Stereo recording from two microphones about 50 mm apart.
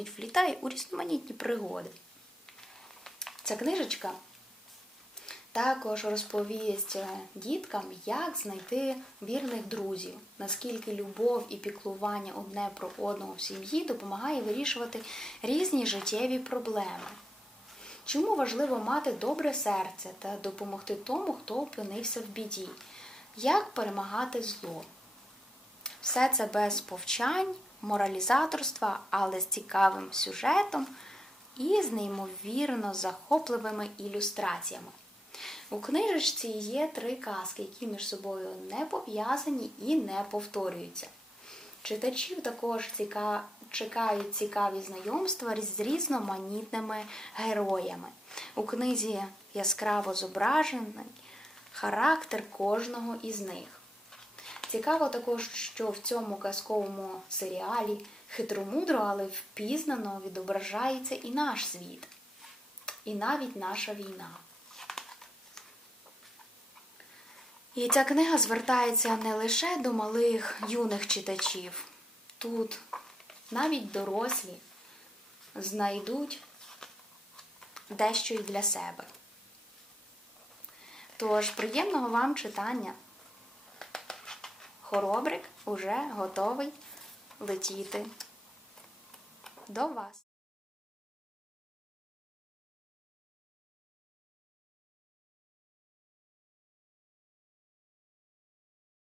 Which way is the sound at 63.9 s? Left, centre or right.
Centre.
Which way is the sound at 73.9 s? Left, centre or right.
Centre.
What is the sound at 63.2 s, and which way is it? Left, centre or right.
Speech, centre.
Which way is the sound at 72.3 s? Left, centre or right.
Centre.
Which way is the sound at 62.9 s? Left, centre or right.
Centre.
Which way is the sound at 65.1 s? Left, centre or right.
Centre.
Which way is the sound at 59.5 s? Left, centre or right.
Centre.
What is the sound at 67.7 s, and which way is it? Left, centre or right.
Speech, centre.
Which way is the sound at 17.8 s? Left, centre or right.
Centre.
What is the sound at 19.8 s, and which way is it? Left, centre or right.
Speech, centre.